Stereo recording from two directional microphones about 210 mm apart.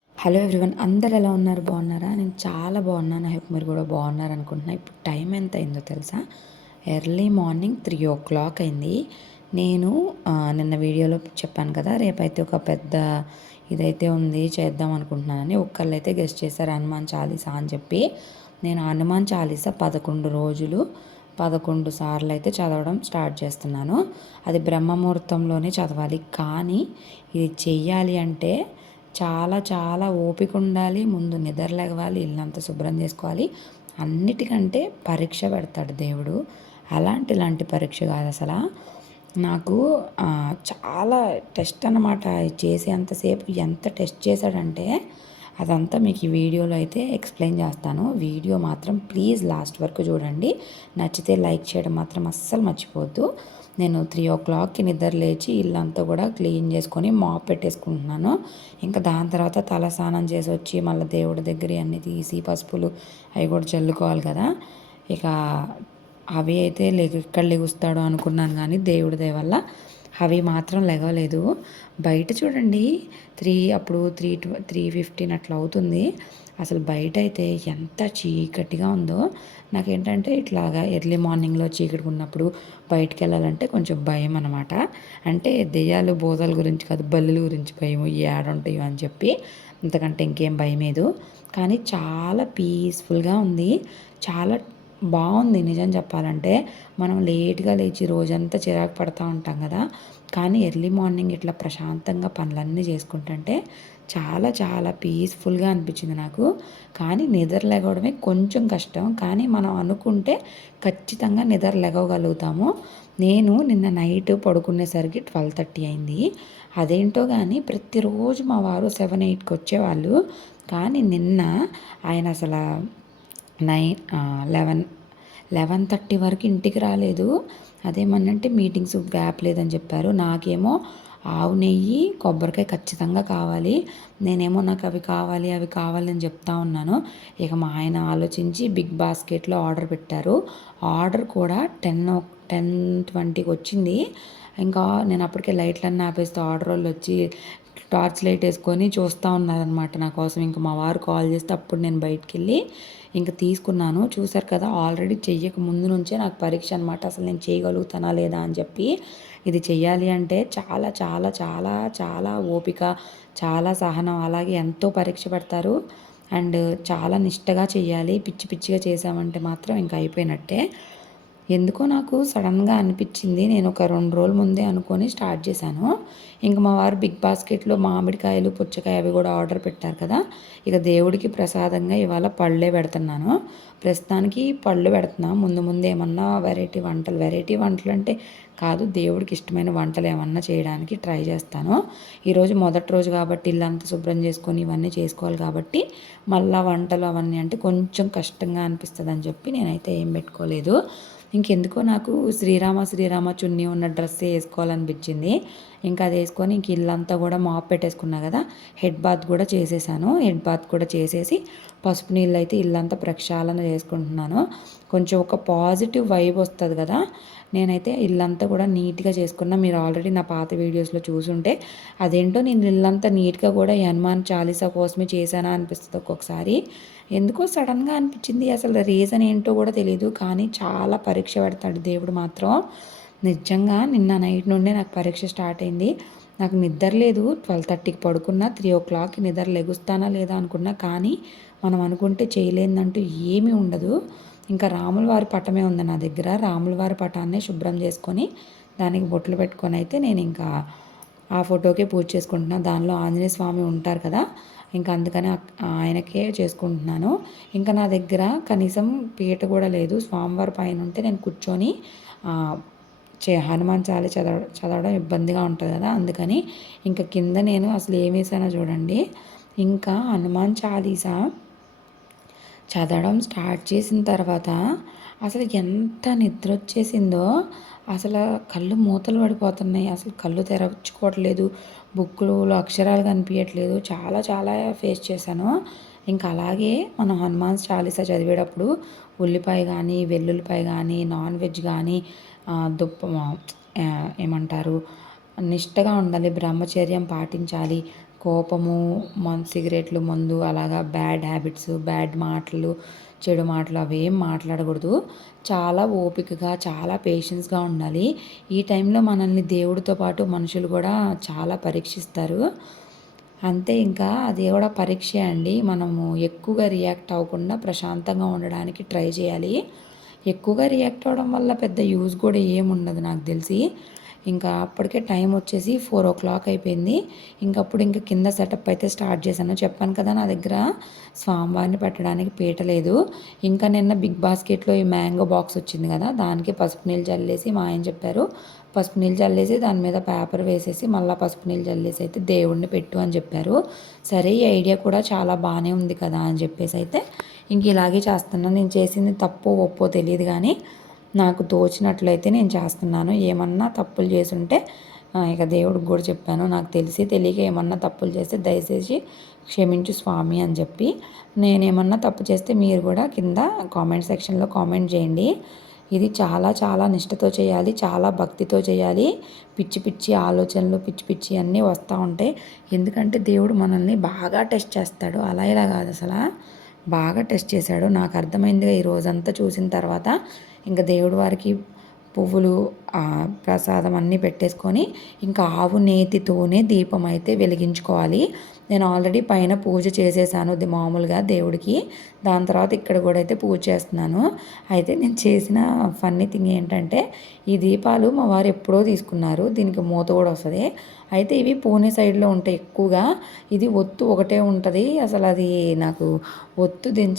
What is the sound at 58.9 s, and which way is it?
A woman's voice, 35° left (ahead or behind).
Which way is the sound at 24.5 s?
25° left (ahead or behind).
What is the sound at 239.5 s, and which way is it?
Speech, 30° left (ahead or behind).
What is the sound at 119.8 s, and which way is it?
A woman's voice, 30° left (ahead or behind).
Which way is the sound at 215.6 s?
30° left (ahead or behind).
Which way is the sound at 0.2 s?
30° left (ahead or behind).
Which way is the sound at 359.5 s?
25° left (ahead or behind).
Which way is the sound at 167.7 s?
30° left (ahead or behind).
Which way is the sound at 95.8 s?
30° left (ahead or behind).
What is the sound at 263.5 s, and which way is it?
Speech, 30° left (ahead or behind).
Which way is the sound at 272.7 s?
30° left (ahead or behind).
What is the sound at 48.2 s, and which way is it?
Speech, 25° left (ahead or behind).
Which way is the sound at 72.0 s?
40° left (ahead or behind).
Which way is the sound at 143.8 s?
25° left (ahead or behind).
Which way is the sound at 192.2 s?
30° left (ahead or behind).